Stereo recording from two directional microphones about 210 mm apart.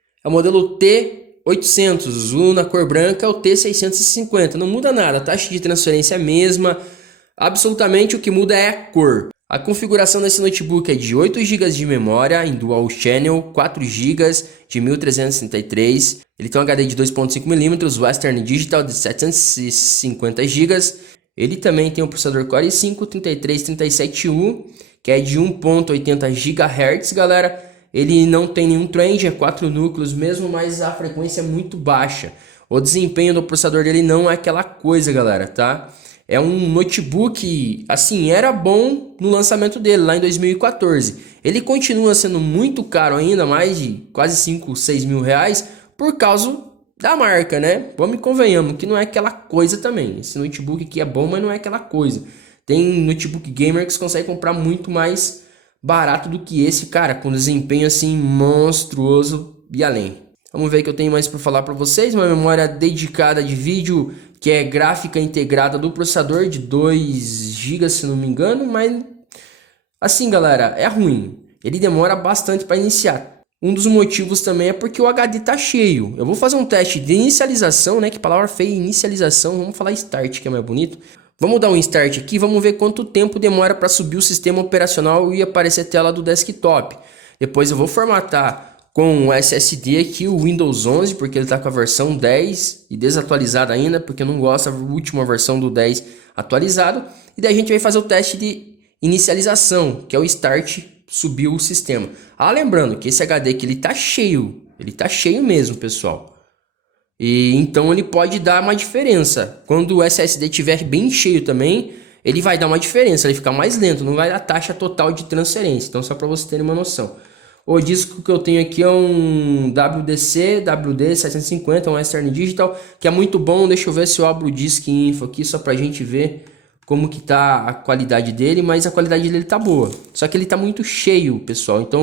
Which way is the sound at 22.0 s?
55° right (ahead or behind).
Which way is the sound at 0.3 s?
40° right (ahead or behind).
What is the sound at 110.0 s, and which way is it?
Speech, 50° right (ahead or behind).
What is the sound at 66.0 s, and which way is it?
Speech, 55° right (ahead or behind).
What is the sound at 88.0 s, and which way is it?
Speech, 55° right (ahead or behind).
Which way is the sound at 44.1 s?
55° right (ahead or behind).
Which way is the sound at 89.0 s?
40° right (ahead or behind).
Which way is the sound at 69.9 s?
55° right (ahead or behind).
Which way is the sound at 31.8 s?
55° right (ahead or behind).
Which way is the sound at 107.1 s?
55° right (ahead or behind).